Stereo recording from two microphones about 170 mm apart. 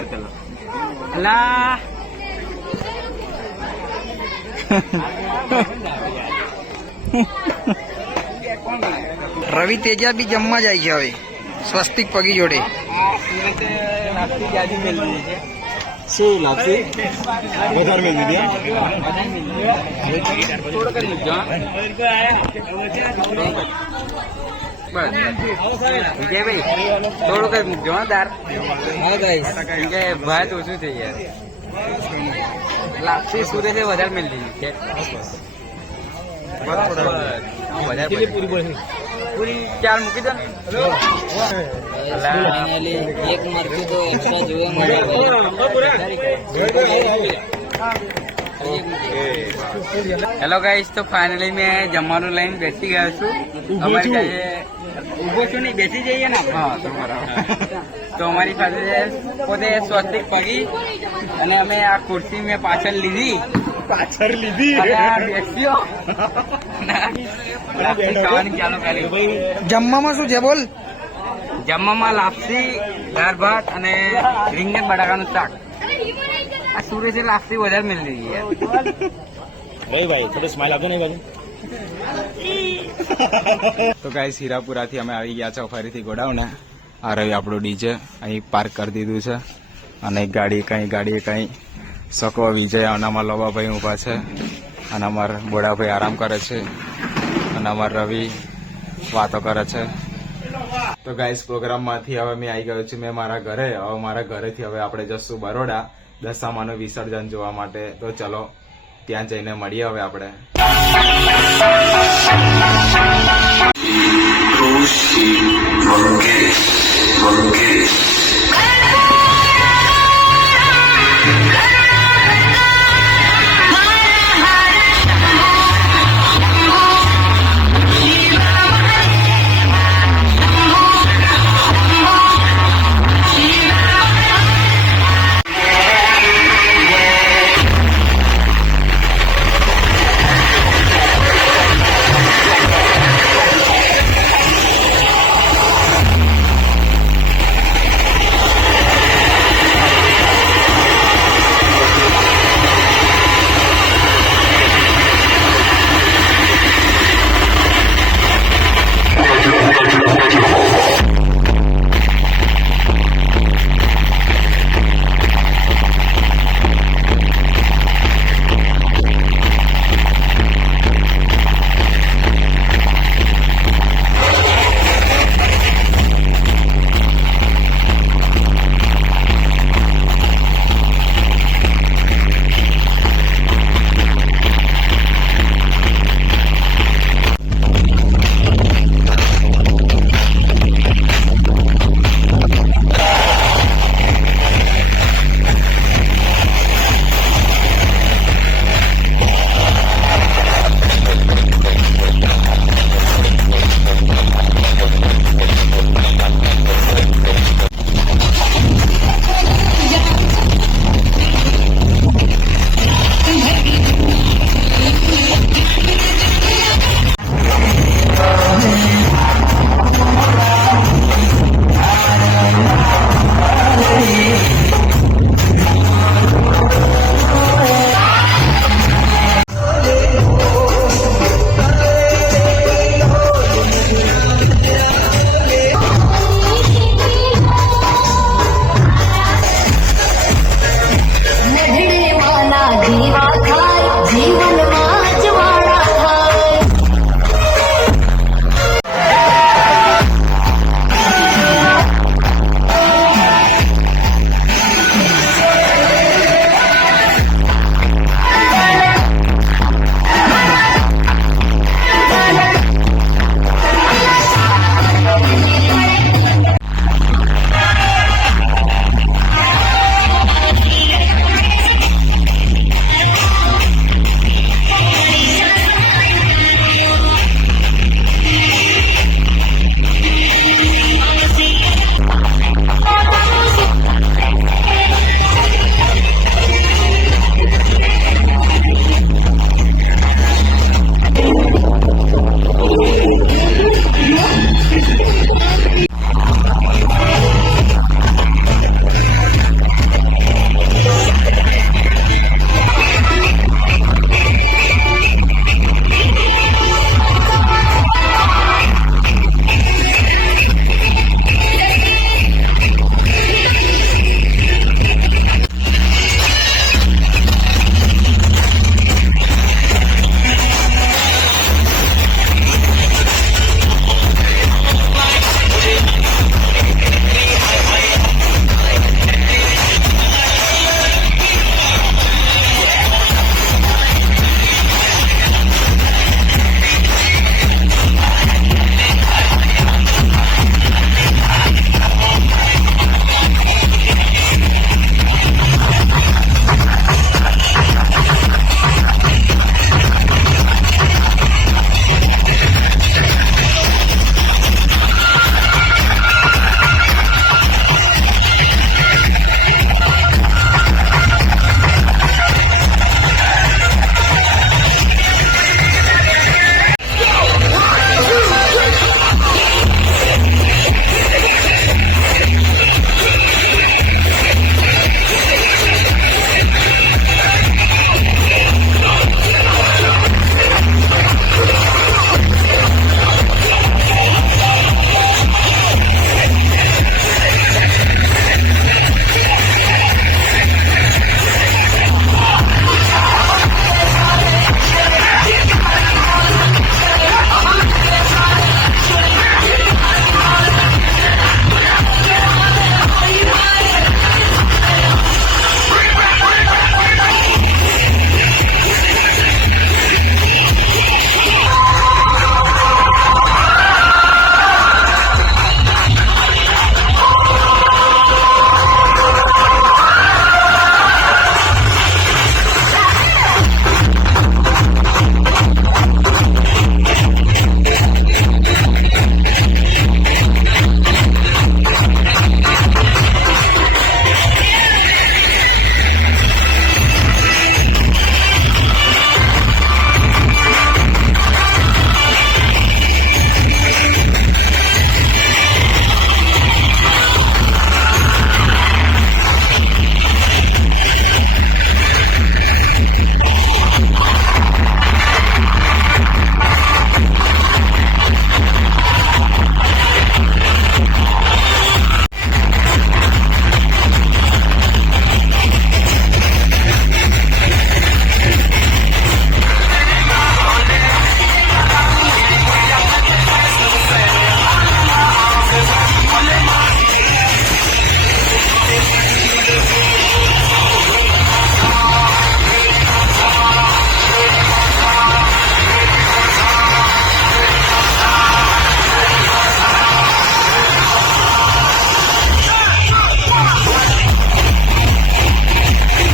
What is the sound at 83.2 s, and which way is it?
Speech, 45° right (ahead or behind).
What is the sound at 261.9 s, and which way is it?
Music, 5° right (ahead or behind).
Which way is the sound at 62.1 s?
Centre (ahead or behind).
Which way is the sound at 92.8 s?
5° right (ahead or behind).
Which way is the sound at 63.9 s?
55° right (ahead or behind).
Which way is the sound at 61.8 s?
15° left (ahead or behind).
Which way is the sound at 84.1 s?
5° right (ahead or behind).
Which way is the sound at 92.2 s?
10° right (ahead or behind).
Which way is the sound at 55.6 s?
55° left (ahead or behind).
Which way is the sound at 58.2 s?
10° right (ahead or behind).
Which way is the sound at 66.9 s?
Centre (ahead or behind).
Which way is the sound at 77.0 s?
20° left (ahead or behind).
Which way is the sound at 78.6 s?
45° right (ahead or behind).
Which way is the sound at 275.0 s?
40° left (ahead or behind).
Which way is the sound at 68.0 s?
40° right (ahead or behind).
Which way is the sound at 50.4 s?
Centre (ahead or behind).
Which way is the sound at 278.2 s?
45° left (ahead or behind).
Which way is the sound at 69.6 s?
10° left (ahead or behind).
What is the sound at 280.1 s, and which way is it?
Music, 40° left (ahead or behind).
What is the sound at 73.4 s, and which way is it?
A man's voice, centre (ahead or behind).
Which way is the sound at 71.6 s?
5° left (ahead or behind).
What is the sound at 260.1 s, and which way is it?
Music, 5° right (ahead or behind).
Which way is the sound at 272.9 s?
45° left (ahead or behind).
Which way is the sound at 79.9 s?
35° left (ahead or behind).